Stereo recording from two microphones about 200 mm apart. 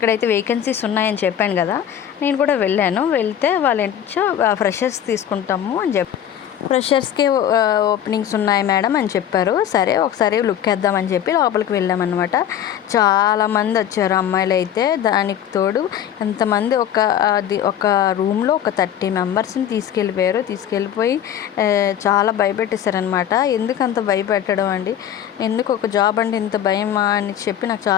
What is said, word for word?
ఇక్కడైతే వేకెన్సీస్ ఉన్నాయని చెప్పాను కదా, నేను కూడా వెళ్ళాను. వెళ్తే వాళ్ళు ఏంటో ఫ్రెషర్స్ తీసుకుంటాము అని చెప్పి, ఫ్రెషర్స్కి ఓపెనింగ్స్ ఉన్నాయి మేడం అని చెప్పారు. సరే ఒకసారి లుక్ వేద్దామని చెప్పి లోపలికి వెళ్ళామన్నమాట. చాలామంది వచ్చారు అమ్మాయిలు అయితే. దానికి తోడు ఎంతమంది, ఒక ఒక రూమ్లో ఒక థర్టీ మెంబర్స్ని తీసుకెళ్ళిపోయారు. తీసుకెళ్ళిపోయి చాలా భయపెట్టేశారనమాట. ఎందుకు అంత భయపెట్టడం అండి, ఎందుకు ఒక జాబ్ అంటే ఇంత భయమా అని చెప్పి నాకు చాలా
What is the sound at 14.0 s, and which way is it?
Speech, 15° left (ahead or behind).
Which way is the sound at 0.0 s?
10° left (ahead or behind).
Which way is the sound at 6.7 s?
30° left (ahead or behind).